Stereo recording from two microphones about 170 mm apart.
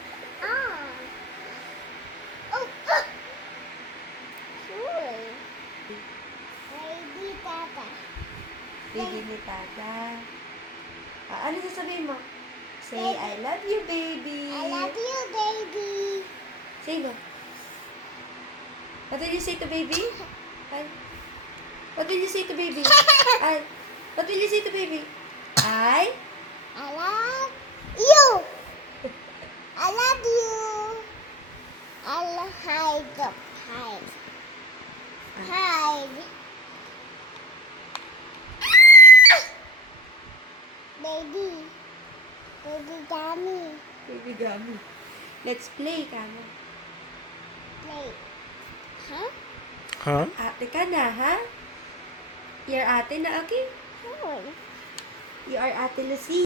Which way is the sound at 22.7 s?
15° left (ahead or behind).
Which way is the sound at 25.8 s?
55° right (ahead or behind).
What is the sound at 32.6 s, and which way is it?
A child's voice, 20° left (ahead or behind).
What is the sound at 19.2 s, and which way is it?
A woman's voice, 45° right (ahead or behind).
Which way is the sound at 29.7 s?
20° left (ahead or behind).